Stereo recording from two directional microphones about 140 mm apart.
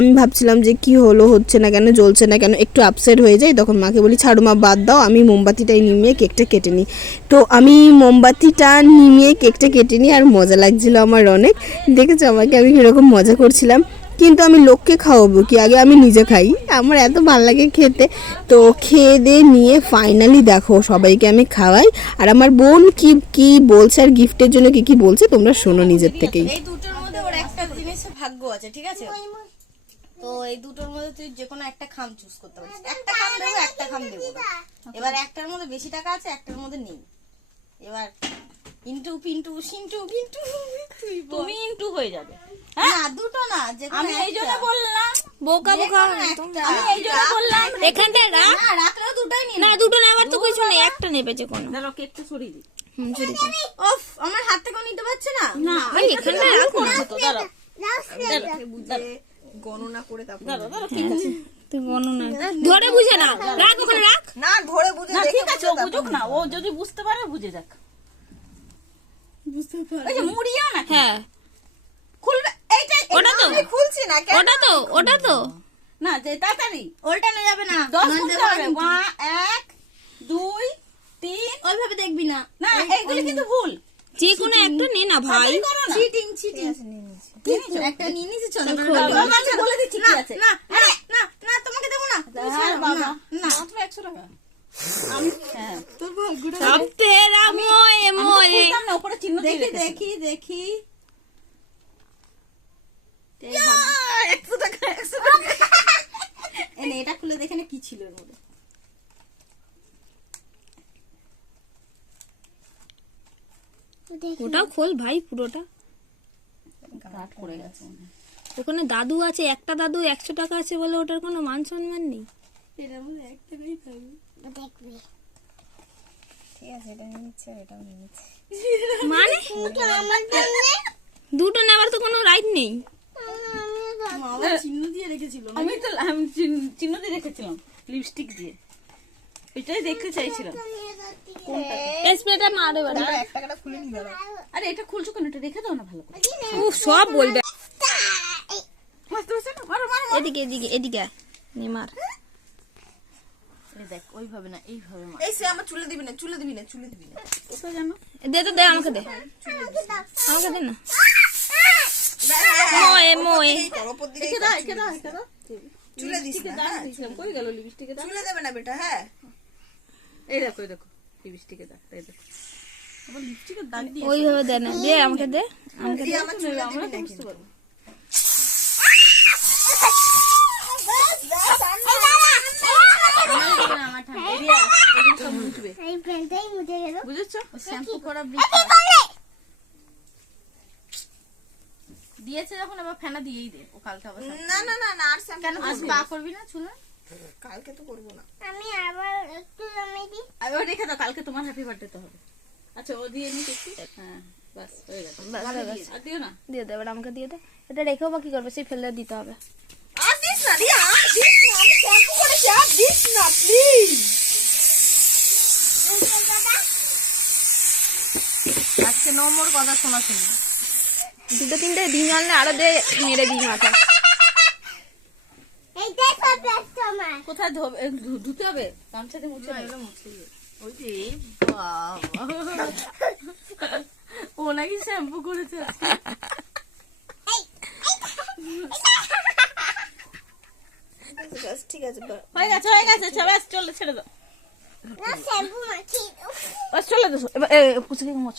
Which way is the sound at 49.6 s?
60° right (ahead or behind).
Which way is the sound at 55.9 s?
70° right (ahead or behind).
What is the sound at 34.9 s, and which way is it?
Speech, 20° right (ahead or behind).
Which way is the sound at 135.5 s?
10° right (ahead or behind).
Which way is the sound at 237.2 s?
20° right (ahead or behind).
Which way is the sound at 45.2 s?
85° right.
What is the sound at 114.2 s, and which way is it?
Speech, 40° right (ahead or behind).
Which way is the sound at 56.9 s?
Centre (ahead or behind).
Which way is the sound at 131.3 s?
55° right (ahead or behind).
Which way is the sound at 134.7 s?
80° right.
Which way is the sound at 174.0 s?
65° right (ahead or behind).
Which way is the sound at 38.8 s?
20° right (ahead or behind).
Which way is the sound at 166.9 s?
35° left (ahead or behind).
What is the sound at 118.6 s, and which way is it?
Speech, 60° right (ahead or behind).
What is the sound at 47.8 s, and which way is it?
A woman's voice, 50° right (ahead or behind).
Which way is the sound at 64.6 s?
10° right (ahead or behind).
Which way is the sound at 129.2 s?
50° right (ahead or behind).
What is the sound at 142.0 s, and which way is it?
A woman's voice, 40° right (ahead or behind).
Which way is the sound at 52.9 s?
65° right (ahead or behind).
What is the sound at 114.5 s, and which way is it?
Speech, 55° right (ahead or behind).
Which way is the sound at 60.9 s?
50° right (ahead or behind).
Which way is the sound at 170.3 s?
25° left (ahead or behind).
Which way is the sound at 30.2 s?
15° right (ahead or behind).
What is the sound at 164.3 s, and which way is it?
A woman's voice, 30° left (ahead or behind).